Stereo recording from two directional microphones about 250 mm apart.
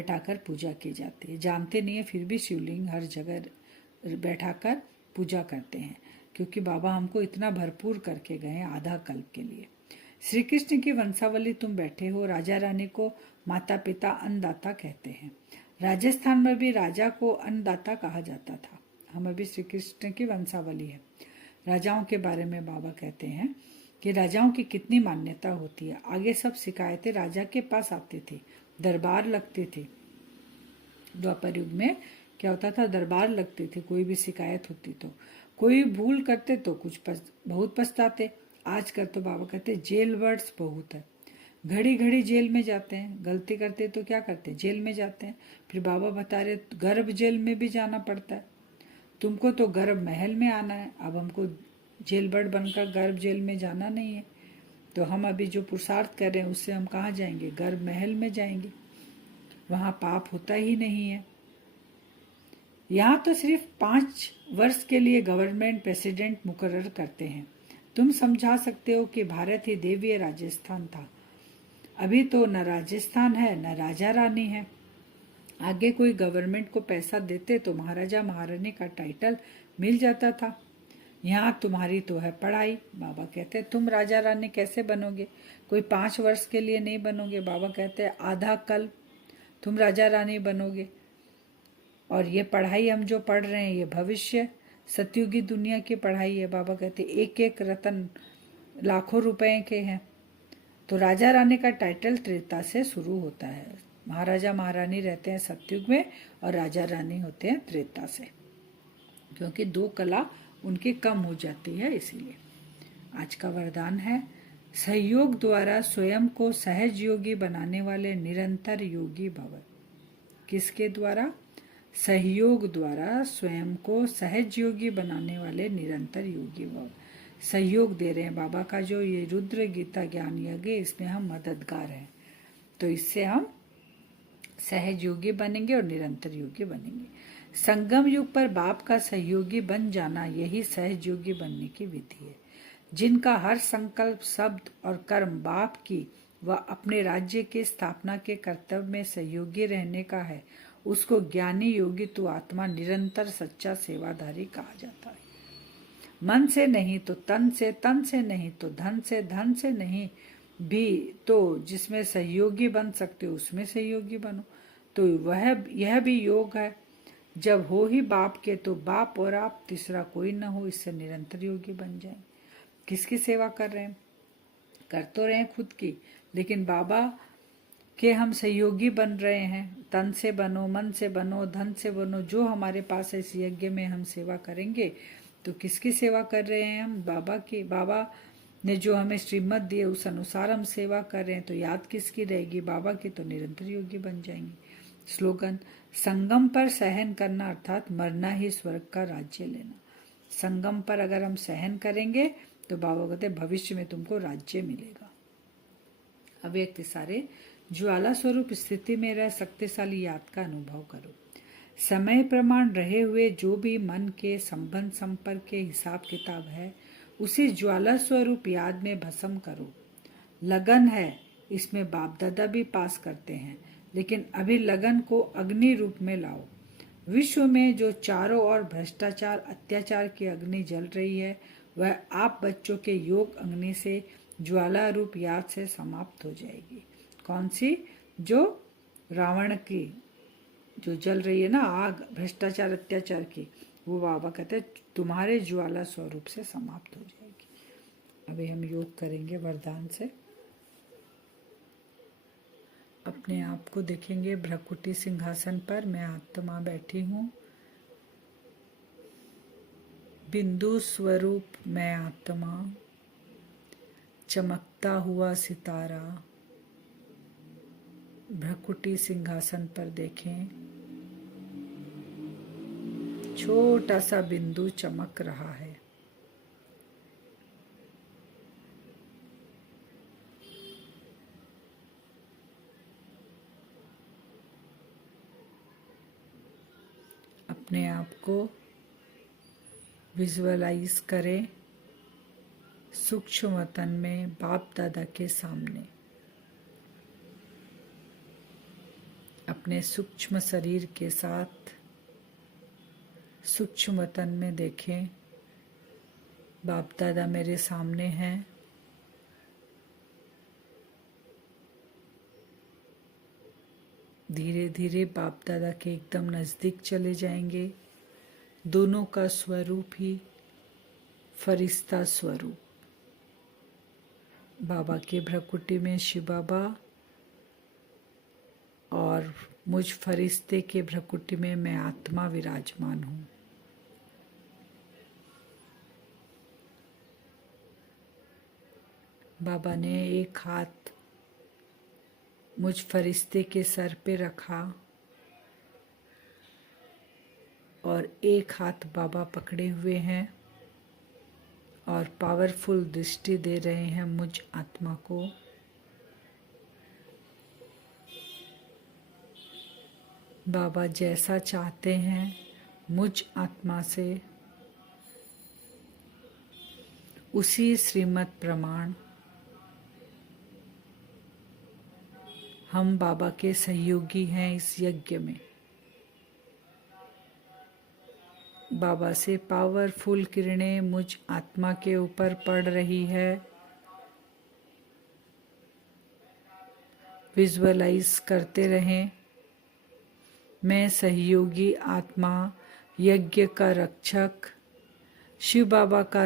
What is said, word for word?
बैठाकर पूजा की जाती है। जानते नहीं है फिर भी शिवलिंग हर जगह बैठाकर पूजा करते हैं, क्योंकि बाबा हमको इतना भरपूर करके गए आधा कल्प के लिए। श्री कृष्ण की वंशावली तुम बैठे हो। राजा रानी को माता पिता अन्नदाता कहते हैं। राजस्थान में भी राजा को अन्नदाता कहा जाता था। हम अभी श्री कृष्ण की वंशावली है। राजाओं के बारे में बाबा कहते हैं कि राजाओं की कितनी मान्यता होती है। आगे सब शिकायतें राजा के पास आती थी, दरबार लगते थे। द्वापर युग में क्या होता था, दरबार लगते थे। कोई भी शिकायत होती तो, कोई भूल करते तो कुछ पस, बहुत पछताते। आजकल तो बाबा कहते जेल वर्ड्स बहुत है, घड़ी घड़ी जेल में जाते हैं। गलती करते तो क्या करते, जेल में जाते हैं। फिर बाबा बता रहे गर्भ जेल में भी जाना पड़ता है। तुमको तो गर्भ महल में आना है, अब हमको जेल बर्ड बनकर गर्भ जेल में जाना नहीं है। तो हम अभी जो पुरुषार्थ कर रहे हैं उससे हम कहाँ जाएंगे, गर्भ महल में जाएंगे। वहाँ पाप होता ही नहीं है। यहाँ तो सिर्फ पाँच वर्ष के लिए गवर्नमेंट प्रेसिडेंट मुकर्रर करते हैं। तुम समझा सकते हो कि भारत ही देवीय राजस्थान था। अभी तो न राजस्थान है न राजा रानी है। आगे कोई गवर्नमेंट को पैसा देते तो महाराजा महारानी का टाइटल मिल जाता था। यहाँ तुम्हारी तो है पढ़ाई। बाबा कहते हैं तुम राजा रानी कैसे बनोगे, कोई पाँच वर्ष के लिए नहीं बनोगे। बाबा कहते हैं आधा कल्प तुम राजा रानी बनोगे। और ये पढ़ाई हम जो पढ़ रहे हैं ये भविष्य सतयुगी दुनिया की पढ़ाई है। बाबा कहते एक एक रतन लाखों रुपए के हैं। तो राजा रानी का टाइटल त्रेता से शुरू होता है। महाराजा महारानी रहते हैं सतयुग में और राजा रानी होते हैं त्रेता से, क्योंकि दो कला उनकी कम हो जाती है। इसीलिए आज का वरदान है, सहयोग द्वारा स्वयं को सहज योगी बनाने वाले निरंतर योगी भव। किसके द्वारा, सहयोग द्वारा स्वयं को सहज योगी बनाने वाले निरंतर योगी भव। सहयोग दे रहे हैं बाबा का जो ये रुद्र गीता ज्ञान यज्ञ, इसमें हम मददगार हैं। तो इससे हम सहज योगी बनेंगे और निरंतर योगी बनेंगे। संगम युग पर बाप का सहयोगी बन जाना, यही सहज योगी बनने की विधि है। जिनका हर संकल्प, शब्द और कर्म बाप की व अपने राज्य की स्थापना के कर्तव्य में सहयोगी रहने का है, उसको ज्ञानी योगी तो आत्मा निरंतर सच्चा सेवाधारी कहा जाता है। मन से नहीं तो तन से, तन से नहीं तो धन से, धन से नहीं भी तो जिसमें सहयोगी बन सकते हो उसमें सहयोगी बनो। तो वह यह भी योग है। जब हो ही बाप के तो बाप और आप तीसरा कोई न हो, इससे निरंतर योगी बन जाए। किसकी सेवा कर रहे हैं, कर तो रहे हैं खुद की, लेकिन बाबा के हम सहयोगी बन रहे हैं। तन से बनो, मन से बनो, धन से बनो, जो हमारे पास है इस यज्ञ में हम सेवा करेंगे। तो किसकी सेवा कर रहे हैं हम, बाबा की। बाबा ने जो हमें श्रीमत दिए उस अनुसार हम सेवा कर रहे हैं। तो याद किसकी रहेगी, बाबा की। तो निरंतर योगी बन जाएंगे। स्लोगन, संगम पर सहन करना अर्थात मरना ही स्वर्ग का राज्य लेना। संगम पर अगर हम सहन करेंगे तो बाबा कहते भविष्य में तुमको राज्य मिलेगा। अव्यक्त सारे ज्वाला स्वरूप स्थिति में रह शक्तिशाली याद का अनुभव करो। समय प्रमाण रहे हुए जो भी मन के संबंध संपर्क के हिसाब किताब है उसे ज्वाला स्वरूप याद में भस्म करो। लगन है, इसमें बाप दादा भी पास करते हैं, लेकिन अभी लगन को अग्नि रूप में लाओ। विश्व में जो चारों ओर भ्रष्टाचार अत्याचार की अग्नि जल रही है वह आप बच्चों के योग अग्नि से ज्वाला रूप याद से समाप्त हो जाएगी। कौन सी? जो रावण की जो जल रही है ना आग भ्रष्टाचार अत्याचार की, वो बाबा कहते हैं तुम्हारे ज्वाला स्वरूप से समाप्त हो जाएगी। अभी हम योग करेंगे वरदान से। अपने आप को देखेंगे भ्रकुटी सिंहासन पर, मैं आत्मा बैठी हूँ। बिंदु स्वरूप मैं आत्मा, चमकता हुआ सितारा भ्रकुटी सिंहासन पर देखें। छोटा सा बिंदु चमक रहा है। अपने आप को विजुअलाइज करें सूक्ष्म वतन में बाप दादा के सामने। अपने सूक्ष्म शरीर के साथ सूक्ष्म वतन में देखें बाप दादा मेरे सामने हैं। धीरे धीरे बाप दादा के एकदम नजदीक चले जाएंगे। दोनों का स्वरूप ही फरिश्ता स्वरूप। बाबा के भ्रकुटी में शिव बाबा और मुझ फरिश्ते के भ्रकुटी में मैं आत्मा विराजमान हूँ। बाबा ने एक हाथ मुझ फरिश्ते के सर पे रखा और एक हाथ बाबा पकड़े हुए हैं और पावरफुल दृष्टि दे रहे हैं मुझ आत्मा को। बाबा जैसा चाहते हैं मुझ आत्मा से उसी श्रीमत प्रमाण हम बाबा के सहयोगी हैं इस यज्ञ में। बाबा से पावरफुल किरणें मुझ आत्मा के ऊपर पड़ रही है। विजुअलाइज करते रहें मैं सहयोगी आत्मा, यज्ञ का रक्षक, शिव बाबा का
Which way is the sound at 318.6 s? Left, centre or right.
Right.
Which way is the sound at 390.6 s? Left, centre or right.
Right.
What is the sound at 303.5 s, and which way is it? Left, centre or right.
Speech, right.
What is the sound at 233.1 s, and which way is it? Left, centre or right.
Speech, right.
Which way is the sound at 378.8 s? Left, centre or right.
Right.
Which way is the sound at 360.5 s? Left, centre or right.
Right.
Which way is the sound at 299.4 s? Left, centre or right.
Right.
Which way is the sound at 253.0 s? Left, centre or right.
Right.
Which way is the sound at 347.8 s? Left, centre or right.
Right.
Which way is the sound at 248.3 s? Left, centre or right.
Right.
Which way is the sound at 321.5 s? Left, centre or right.
Right.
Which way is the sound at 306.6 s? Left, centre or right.
Right.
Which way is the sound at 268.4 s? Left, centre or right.
Right.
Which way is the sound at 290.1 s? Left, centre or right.
Right.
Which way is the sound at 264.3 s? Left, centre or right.
Right.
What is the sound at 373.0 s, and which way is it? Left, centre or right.
Speech, right.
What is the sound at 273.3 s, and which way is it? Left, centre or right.
Speech, right.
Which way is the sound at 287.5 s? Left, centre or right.
Right.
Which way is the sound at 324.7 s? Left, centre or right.
Right.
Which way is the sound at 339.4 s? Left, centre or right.
Right.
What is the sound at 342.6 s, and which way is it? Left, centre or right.
Speech, right.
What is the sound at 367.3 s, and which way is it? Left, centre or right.
Speech, right.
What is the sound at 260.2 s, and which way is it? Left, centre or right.
Speech, right.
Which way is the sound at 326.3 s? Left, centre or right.
Right.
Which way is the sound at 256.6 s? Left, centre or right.
Right.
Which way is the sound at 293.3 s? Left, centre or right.
Right.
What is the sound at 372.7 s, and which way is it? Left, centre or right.
Speech, right.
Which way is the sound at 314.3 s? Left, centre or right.
Right.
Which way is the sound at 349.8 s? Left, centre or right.
Right.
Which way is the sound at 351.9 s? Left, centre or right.
Right.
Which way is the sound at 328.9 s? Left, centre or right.
Right.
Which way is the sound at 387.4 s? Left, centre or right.
Right.